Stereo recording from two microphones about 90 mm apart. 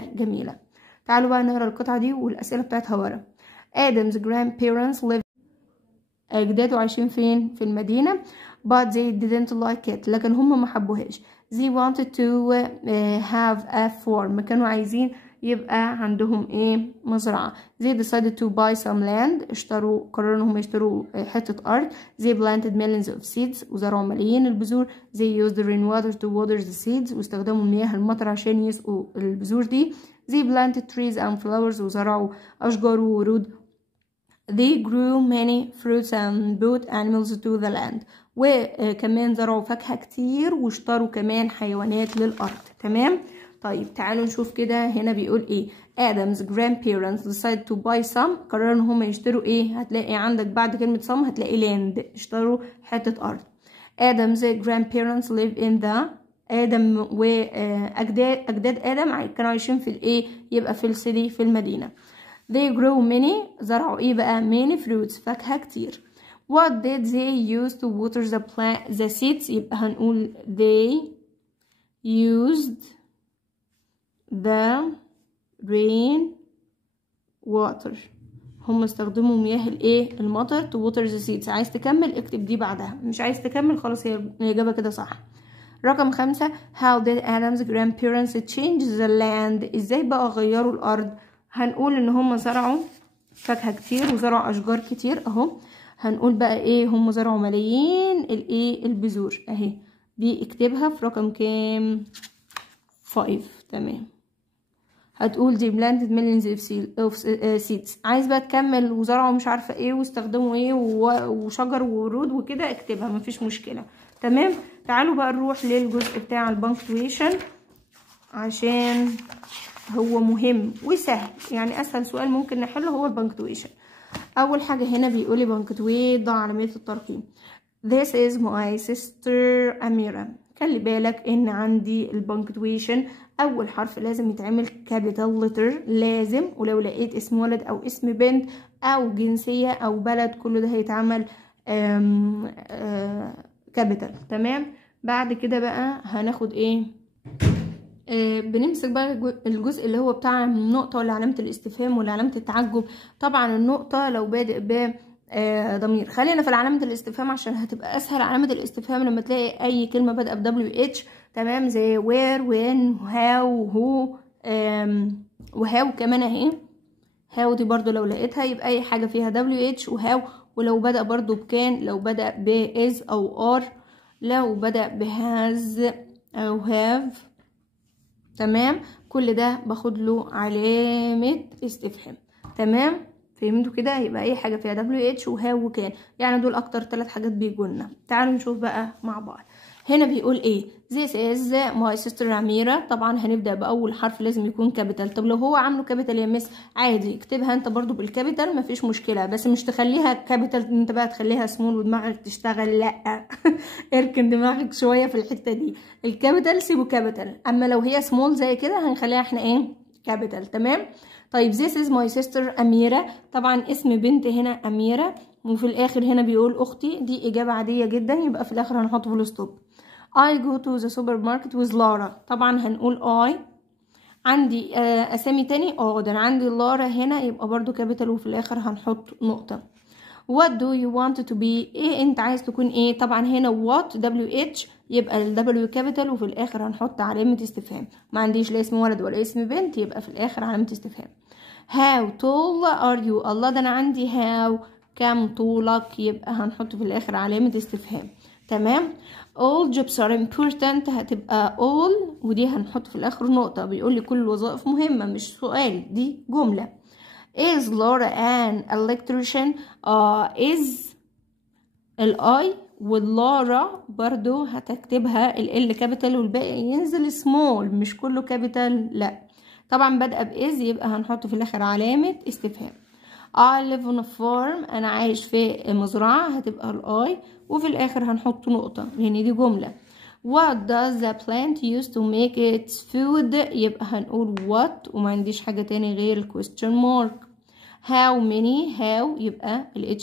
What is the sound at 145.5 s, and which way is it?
Speech, 35° left (ahead or behind).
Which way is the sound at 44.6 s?
40° left (ahead or behind).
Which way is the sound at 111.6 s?
30° left (ahead or behind).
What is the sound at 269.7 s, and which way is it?
A woman's voice, 75° left (ahead or behind).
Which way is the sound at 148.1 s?
55° left (ahead or behind).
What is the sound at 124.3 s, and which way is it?
A woman's voice, 40° left (ahead or behind).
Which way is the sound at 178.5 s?
50° left (ahead or behind).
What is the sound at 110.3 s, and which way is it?
Speech, 50° left (ahead or behind).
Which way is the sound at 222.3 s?
80° left.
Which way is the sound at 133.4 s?
40° left (ahead or behind).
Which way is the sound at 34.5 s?
45° left (ahead or behind).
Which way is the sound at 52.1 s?
30° left (ahead or behind).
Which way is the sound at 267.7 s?
40° left (ahead or behind).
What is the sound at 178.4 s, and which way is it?
A woman's voice, 45° left (ahead or behind).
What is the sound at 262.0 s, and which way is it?
A woman's voice, 80° left.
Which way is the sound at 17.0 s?
45° left (ahead or behind).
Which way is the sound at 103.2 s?
90° left.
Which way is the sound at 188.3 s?
10° left (ahead or behind).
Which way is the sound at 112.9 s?
5° left (ahead or behind).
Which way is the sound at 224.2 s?
65° left (ahead or behind).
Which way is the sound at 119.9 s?
25° left (ahead or behind).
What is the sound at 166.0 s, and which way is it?
A woman's voice, 55° left (ahead or behind).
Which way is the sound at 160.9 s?
30° left (ahead or behind).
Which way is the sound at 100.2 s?
55° left (ahead or behind).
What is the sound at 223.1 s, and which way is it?
Speech, 90° left.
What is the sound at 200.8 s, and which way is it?
A woman's voice, 45° left (ahead or behind).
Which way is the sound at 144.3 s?
15° left (ahead or behind).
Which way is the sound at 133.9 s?
40° left (ahead or behind).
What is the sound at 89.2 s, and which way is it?
A woman's voice, 40° left (ahead or behind).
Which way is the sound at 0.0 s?
50° left (ahead or behind).